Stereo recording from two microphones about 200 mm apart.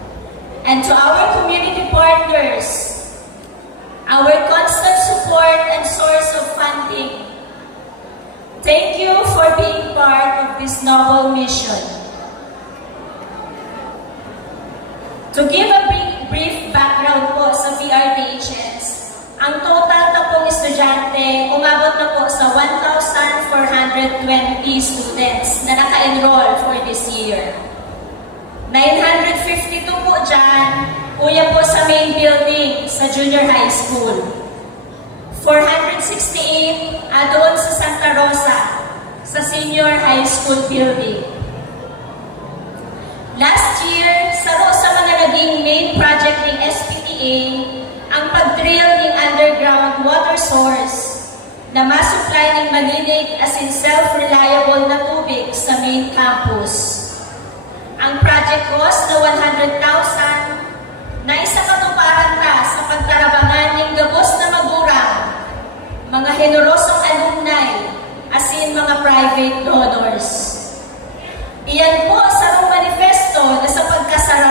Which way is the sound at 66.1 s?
55° right (ahead or behind).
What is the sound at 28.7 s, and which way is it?
A woman's voice, 55° right (ahead or behind).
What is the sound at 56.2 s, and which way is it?
A woman's voice, 55° right (ahead or behind).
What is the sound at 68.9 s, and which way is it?
A woman's voice, 55° right (ahead or behind).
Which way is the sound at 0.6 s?
55° right (ahead or behind).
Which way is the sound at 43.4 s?
55° right (ahead or behind).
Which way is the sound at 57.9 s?
55° right (ahead or behind).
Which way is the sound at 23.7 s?
55° right (ahead or behind).